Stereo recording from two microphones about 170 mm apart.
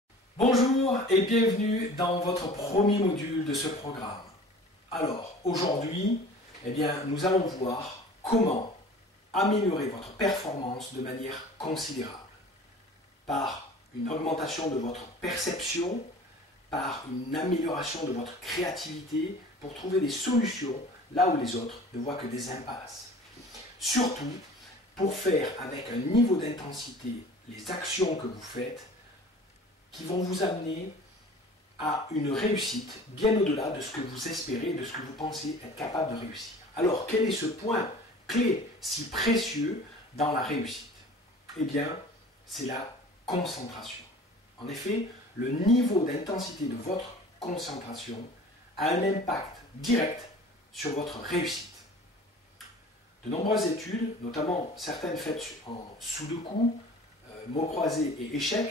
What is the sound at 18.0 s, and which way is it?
Speech, 40° left (ahead or behind).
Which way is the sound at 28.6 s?
40° left (ahead or behind).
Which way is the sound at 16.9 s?
30° left (ahead or behind).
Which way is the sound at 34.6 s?
35° left (ahead or behind).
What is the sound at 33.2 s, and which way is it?
Speech, 35° left (ahead or behind).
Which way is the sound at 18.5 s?
25° left (ahead or behind).